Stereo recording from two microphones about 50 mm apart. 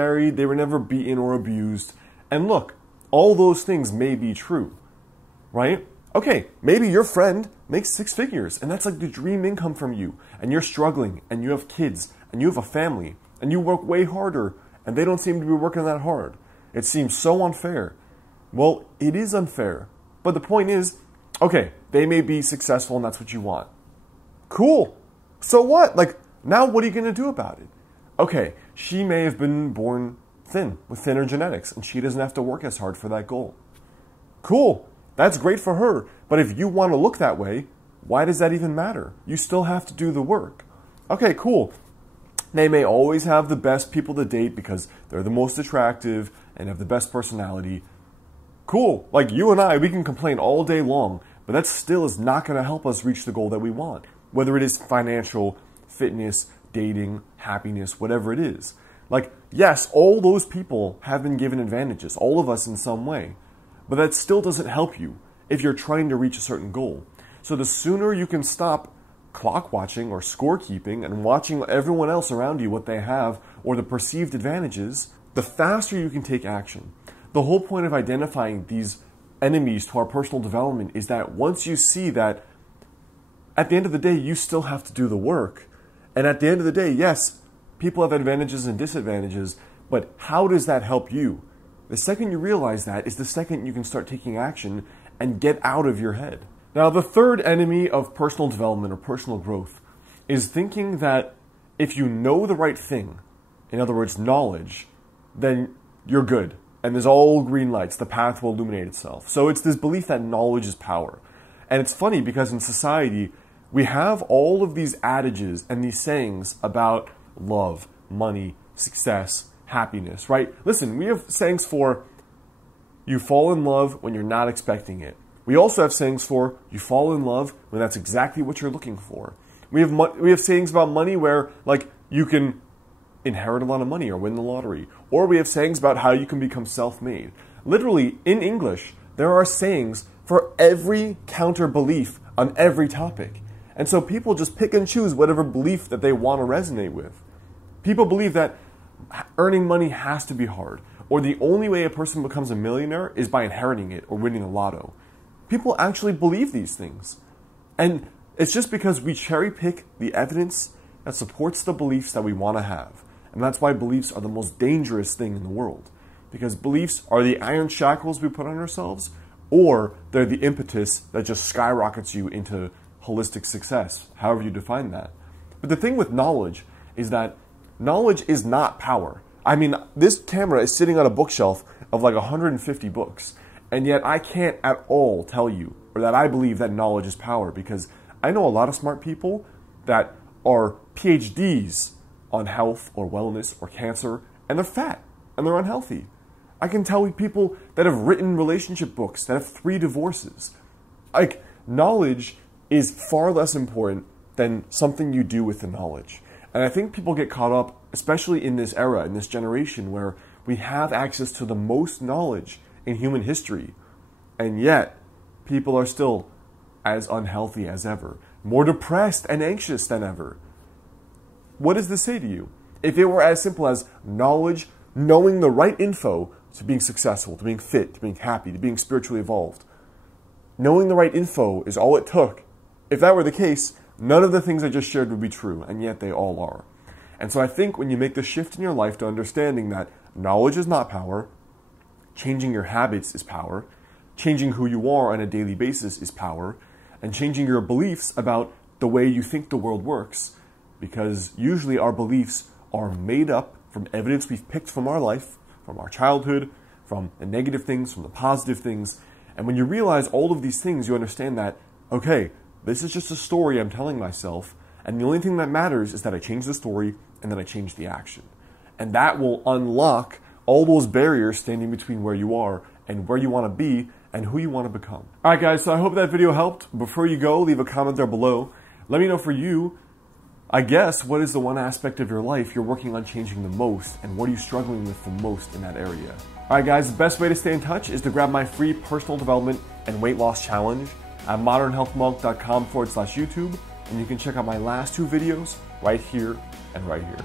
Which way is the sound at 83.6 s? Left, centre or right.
Right.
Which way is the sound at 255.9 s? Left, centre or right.
Right.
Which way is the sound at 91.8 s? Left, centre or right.
Right.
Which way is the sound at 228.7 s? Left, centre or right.
Right.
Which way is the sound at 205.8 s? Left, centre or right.
Right.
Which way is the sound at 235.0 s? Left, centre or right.
Right.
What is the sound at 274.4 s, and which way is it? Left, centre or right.
Speech, right.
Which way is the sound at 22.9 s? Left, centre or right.
Right.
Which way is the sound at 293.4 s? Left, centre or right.
Centre.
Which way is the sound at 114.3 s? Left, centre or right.
Right.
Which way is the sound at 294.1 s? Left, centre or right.
Right.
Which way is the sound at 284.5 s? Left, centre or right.
Centre.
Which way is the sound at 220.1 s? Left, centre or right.
Right.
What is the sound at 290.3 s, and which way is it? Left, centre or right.
Speech, right.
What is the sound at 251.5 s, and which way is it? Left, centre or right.
Speech, right.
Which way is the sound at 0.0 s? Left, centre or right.
Right.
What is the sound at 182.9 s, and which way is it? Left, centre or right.
A man's voice, right.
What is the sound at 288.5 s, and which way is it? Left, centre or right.
Speech, centre.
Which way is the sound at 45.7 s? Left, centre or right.
Right.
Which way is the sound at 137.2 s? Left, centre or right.
Right.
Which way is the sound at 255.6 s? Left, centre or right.
Right.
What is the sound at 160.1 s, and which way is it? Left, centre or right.
Speech, right.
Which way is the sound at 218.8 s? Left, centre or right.
Right.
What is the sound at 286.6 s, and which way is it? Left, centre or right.
Speech, right.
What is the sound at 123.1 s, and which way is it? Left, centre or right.
Speech, right.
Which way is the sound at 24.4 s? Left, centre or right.
Right.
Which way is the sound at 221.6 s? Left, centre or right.
Right.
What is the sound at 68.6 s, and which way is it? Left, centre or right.
Speech, right.